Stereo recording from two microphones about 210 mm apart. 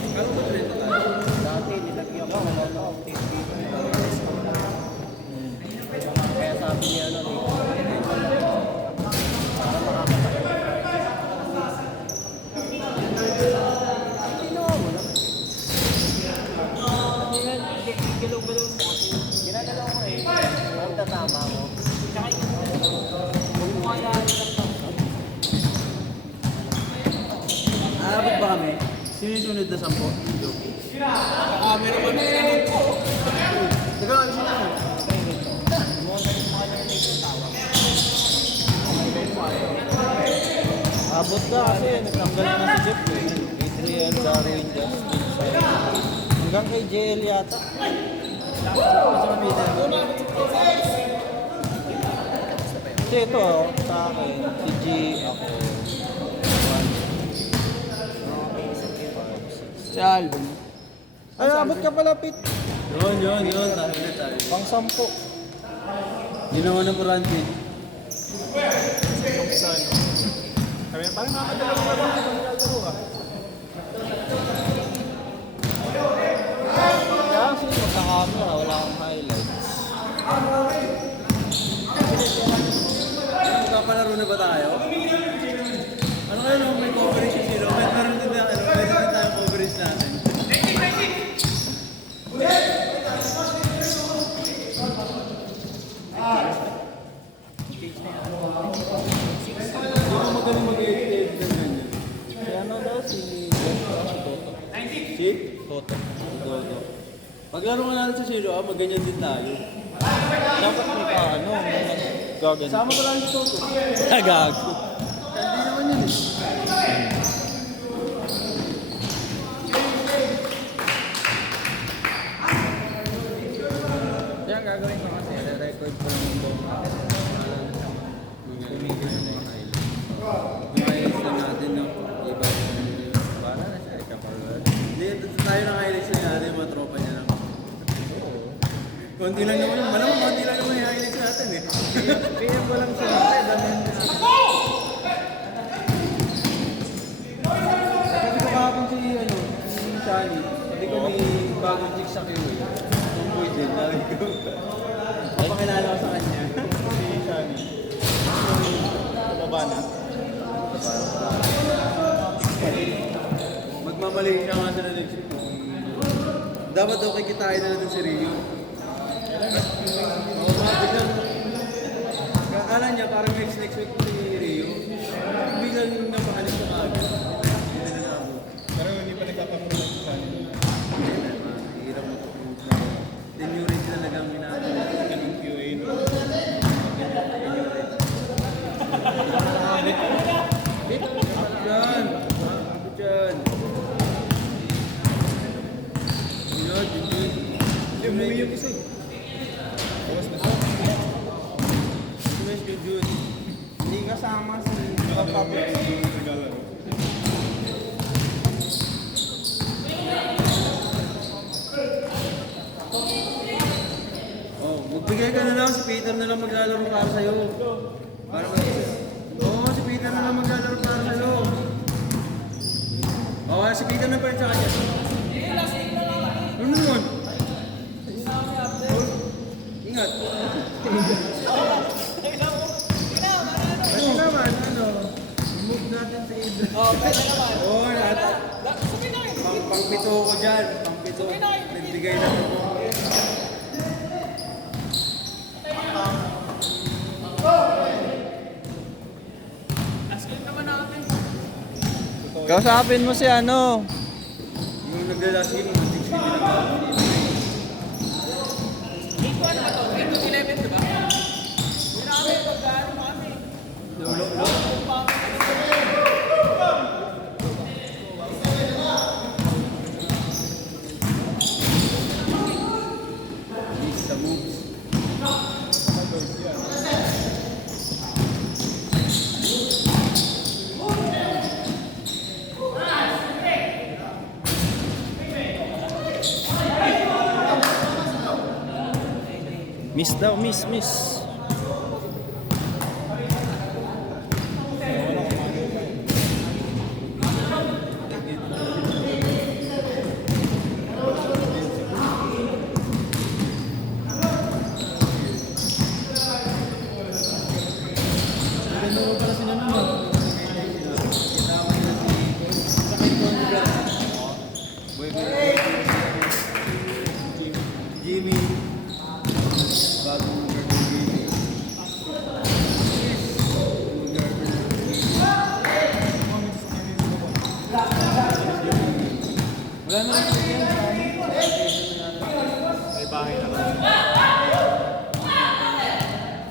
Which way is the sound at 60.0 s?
5° left (ahead or behind).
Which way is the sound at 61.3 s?
30° left (ahead or behind).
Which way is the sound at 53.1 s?
25° left (ahead or behind).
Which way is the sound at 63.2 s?
20° left (ahead or behind).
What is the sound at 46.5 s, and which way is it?
Speech, 25° left (ahead or behind).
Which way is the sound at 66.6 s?
20° left (ahead or behind).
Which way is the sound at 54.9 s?
25° left (ahead or behind).